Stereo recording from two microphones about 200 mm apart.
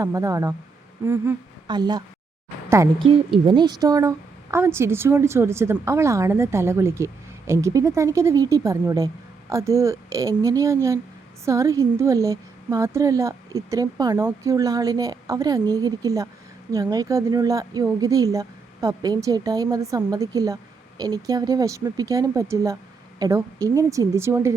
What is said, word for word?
സമ്മതമാണോ? അല്ല. തനിക്ക് ഇവനെ ഇഷ്ടമാണോ? അവൻ ചിരിച്ചുകൊണ്ട് ചോദിച്ചതും അവൾ ആണെന്ന് തലകുലുക്കി. എങ്കിൽ പിന്നെ തനിക്കത് വീട്ടിൽ പറഞ്ഞൂടെ? അത് എങ്ങനെയാ ഞാൻ? സാറ് ഹിന്ദു അല്ലേ? മാത്രമല്ല ഇത്രയും പണമൊക്കെയുള്ള ആളിനെ അവർ അംഗീകരിക്കില്ല. ഞങ്ങൾക്ക് അതിനുള്ള യോഗ്യതയില്ല. പപ്പയും ചേട്ടായും അത് സമ്മതിക്കില്ല. എനിക്ക് അവരെ വിഷമിപ്പിക്കാനും പറ്റില്ല. എടോ, ഇങ്ങനെ ചിന്തിച്ചുകൊണ്ടിരുന്ന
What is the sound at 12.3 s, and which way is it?
A woman's voice, 15° right (ahead or behind).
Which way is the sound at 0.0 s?
15° right (ahead or behind).